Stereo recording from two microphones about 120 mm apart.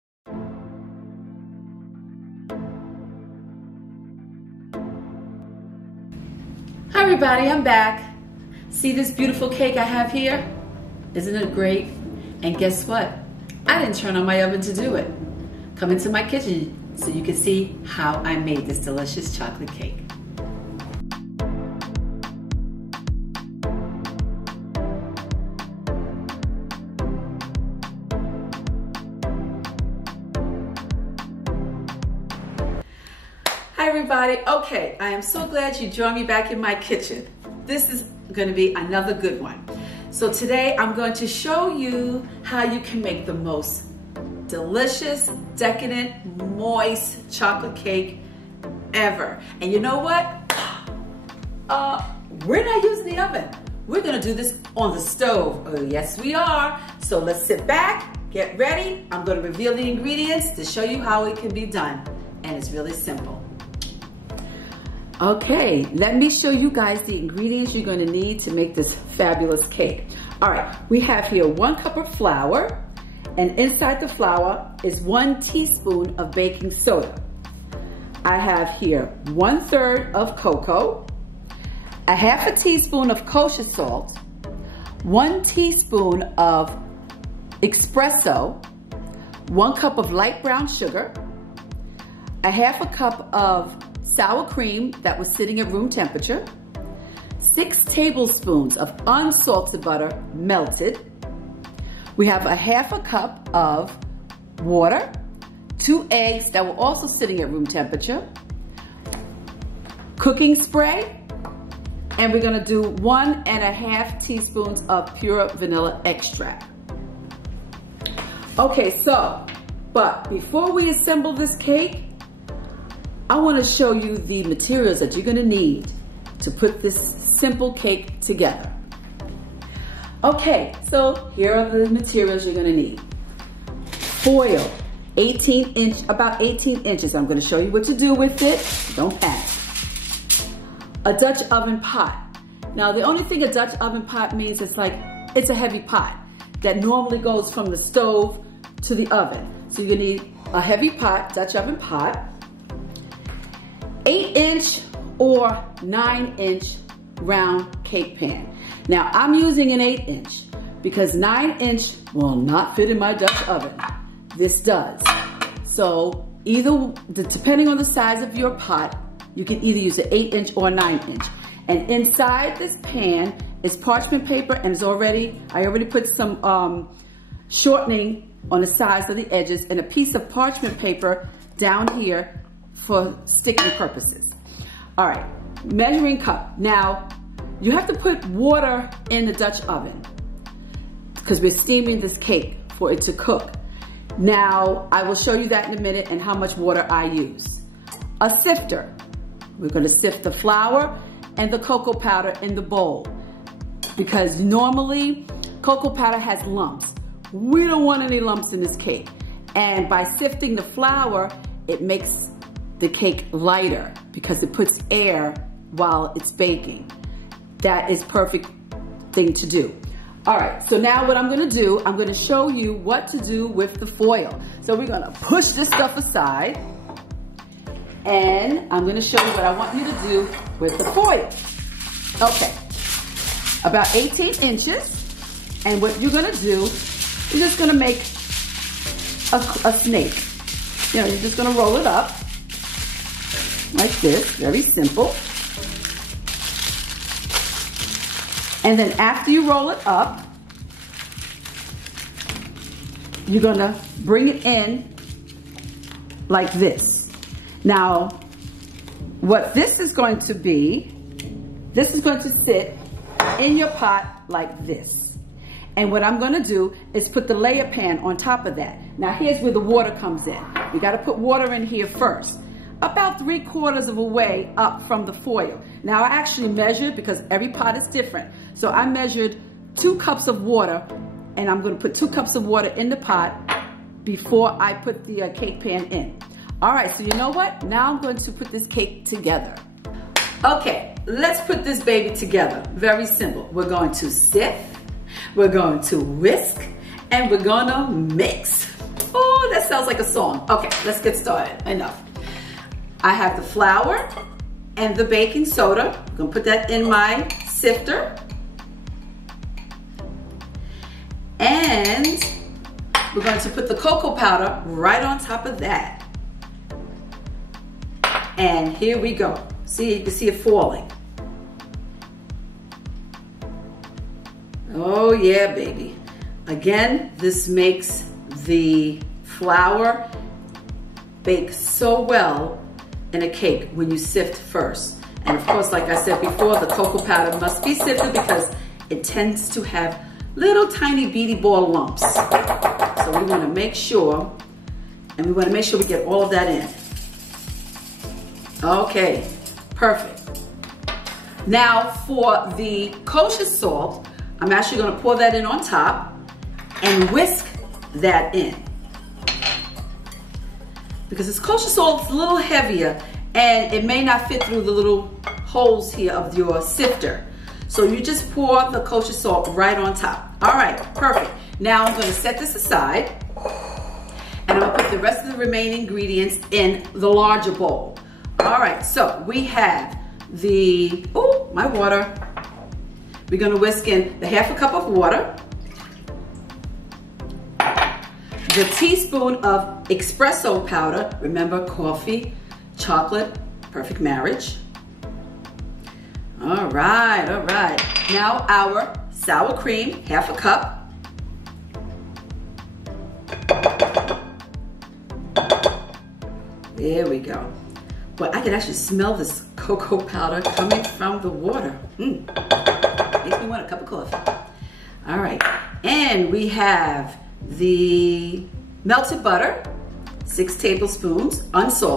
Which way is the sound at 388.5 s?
5° right (ahead or behind).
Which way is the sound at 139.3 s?
15° right (ahead or behind).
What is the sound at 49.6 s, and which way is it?
A woman's voice, centre (ahead or behind).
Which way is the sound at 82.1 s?
15° right (ahead or behind).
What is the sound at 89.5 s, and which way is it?
Speech, 35° right (ahead or behind).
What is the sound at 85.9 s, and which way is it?
Speech, 35° right (ahead or behind).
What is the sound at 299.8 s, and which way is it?
A woman's voice, 10° right (ahead or behind).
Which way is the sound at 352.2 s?
5° right (ahead or behind).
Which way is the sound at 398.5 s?
Centre (ahead or behind).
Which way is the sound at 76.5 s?
15° right (ahead or behind).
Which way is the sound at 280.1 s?
25° right (ahead or behind).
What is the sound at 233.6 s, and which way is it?
Speech, 20° right (ahead or behind).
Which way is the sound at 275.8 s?
40° right (ahead or behind).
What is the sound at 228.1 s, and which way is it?
Speech, 15° right (ahead or behind).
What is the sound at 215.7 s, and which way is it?
Speech, 25° right (ahead or behind).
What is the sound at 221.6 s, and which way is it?
Speech, 40° right (ahead or behind).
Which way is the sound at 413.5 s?
5° right (ahead or behind).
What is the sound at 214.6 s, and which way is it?
Speech, 40° right (ahead or behind).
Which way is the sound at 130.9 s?
40° right (ahead or behind).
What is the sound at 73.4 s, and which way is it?
Speech, 15° right (ahead or behind).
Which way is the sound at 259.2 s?
25° right (ahead or behind).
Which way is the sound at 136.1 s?
40° right (ahead or behind).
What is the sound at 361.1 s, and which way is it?
A woman's voice, centre (ahead or behind).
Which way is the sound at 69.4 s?
15° right (ahead or behind).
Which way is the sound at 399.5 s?
5° right (ahead or behind).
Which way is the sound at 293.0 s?
15° right (ahead or behind).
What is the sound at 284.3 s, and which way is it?
Speech, 20° right (ahead or behind).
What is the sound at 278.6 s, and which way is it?
A woman's voice, 25° right (ahead or behind).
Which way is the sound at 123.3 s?
40° right (ahead or behind).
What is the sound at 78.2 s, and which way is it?
Speech, 40° right (ahead or behind).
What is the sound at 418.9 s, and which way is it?
Dishes, centre (ahead or behind).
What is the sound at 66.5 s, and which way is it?
A woman's voice, 35° right (ahead or behind).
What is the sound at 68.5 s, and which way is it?
A woman's voice, 35° right (ahead or behind).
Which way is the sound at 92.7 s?
15° right (ahead or behind).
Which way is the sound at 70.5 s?
40° right (ahead or behind).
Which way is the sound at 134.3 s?
35° right (ahead or behind).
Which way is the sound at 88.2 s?
15° right (ahead or behind).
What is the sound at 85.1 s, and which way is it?
Speech, 15° right (ahead or behind).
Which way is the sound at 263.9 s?
40° right (ahead or behind).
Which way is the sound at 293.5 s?
Centre (ahead or behind).